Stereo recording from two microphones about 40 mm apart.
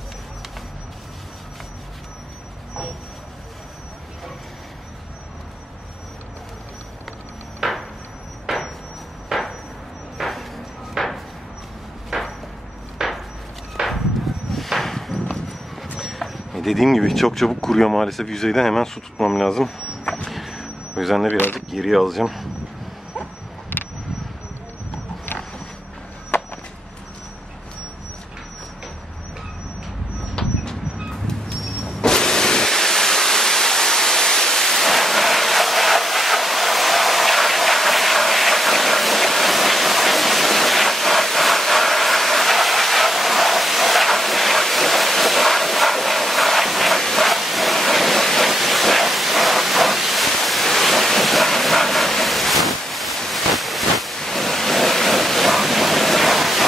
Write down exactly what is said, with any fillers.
Dediğim gibi çok çabuk kuruyor maalesef yüzeyden, hemen su tutmam lazım. O yüzden de birazcık geriye alacağım.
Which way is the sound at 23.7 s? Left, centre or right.
Left.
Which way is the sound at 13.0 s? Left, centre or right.
Centre.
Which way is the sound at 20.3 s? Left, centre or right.
Centre.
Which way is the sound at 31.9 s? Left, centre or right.
Centre.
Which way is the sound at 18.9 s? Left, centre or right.
Centre.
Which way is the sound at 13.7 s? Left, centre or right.
Centre.